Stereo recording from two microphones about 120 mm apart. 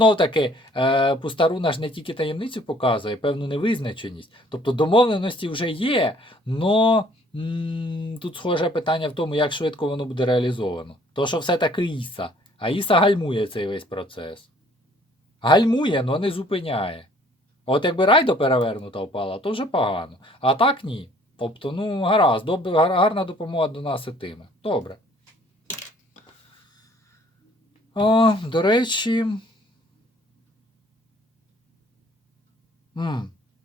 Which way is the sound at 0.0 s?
40° left (ahead or behind).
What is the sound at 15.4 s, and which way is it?
Speech, 40° left (ahead or behind).